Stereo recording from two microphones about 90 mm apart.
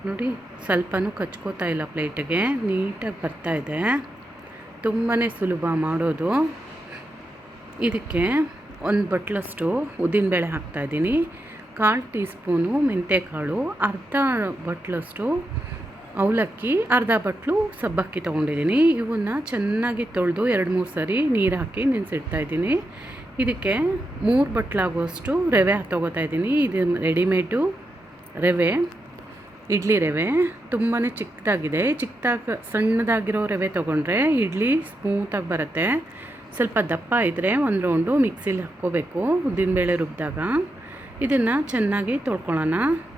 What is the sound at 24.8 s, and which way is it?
A woman's voice, 15° right (ahead or behind).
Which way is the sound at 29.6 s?
35° right (ahead or behind).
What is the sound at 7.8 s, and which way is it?
A woman's voice, 10° right (ahead or behind).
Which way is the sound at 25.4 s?
20° right (ahead or behind).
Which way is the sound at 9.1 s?
20° right (ahead or behind).